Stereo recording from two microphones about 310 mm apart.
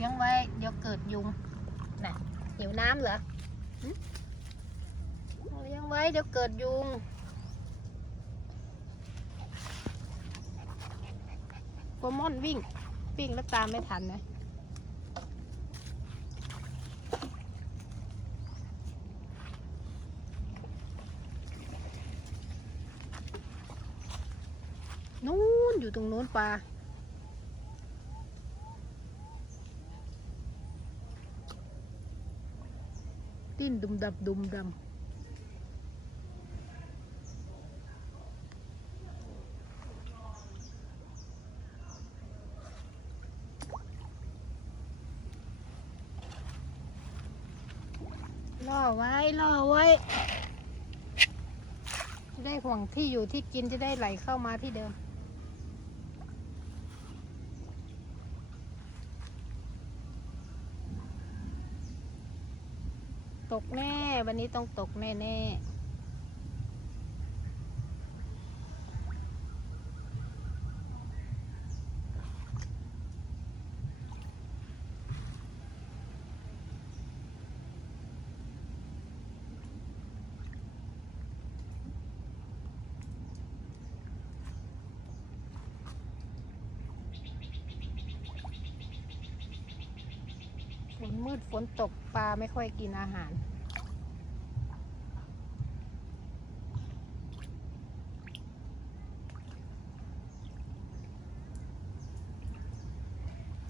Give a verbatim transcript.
ยังไว้เดี๋ยวเกิดยุงน่ะหิวน้ำเหรอยังไว้เดี๋ยวเกิดยุงโปรมอนวิ่งวิ่งแล้วตามไม่ทันนะนู้นอยู่ตรงนู้นปลาดิ้นดุมดับดุมดำล่อไว้ล่อไว้จะได้ห่วงที่อยู่ที่กินจะได้ไหลเข้ามาที่เดิมตกแน่วันนี้ต้องตกแน่แน่ฝนมืดฝนตกปลาไม่ค่อยกินอาหาร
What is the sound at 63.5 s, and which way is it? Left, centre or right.
Speech, centre.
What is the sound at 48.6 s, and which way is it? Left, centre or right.
Speech, centre.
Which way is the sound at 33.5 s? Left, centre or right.
Centre.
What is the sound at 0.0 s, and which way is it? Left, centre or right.
Vehicle, centre.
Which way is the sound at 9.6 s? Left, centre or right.
Centre.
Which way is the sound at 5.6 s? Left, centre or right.
Centre.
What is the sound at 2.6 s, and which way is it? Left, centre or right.
Speech, centre.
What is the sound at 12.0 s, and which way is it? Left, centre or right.
Speech, centre.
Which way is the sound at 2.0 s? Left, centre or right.
Centre.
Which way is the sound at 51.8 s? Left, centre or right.
Centre.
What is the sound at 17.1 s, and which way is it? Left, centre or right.
Boat, centre.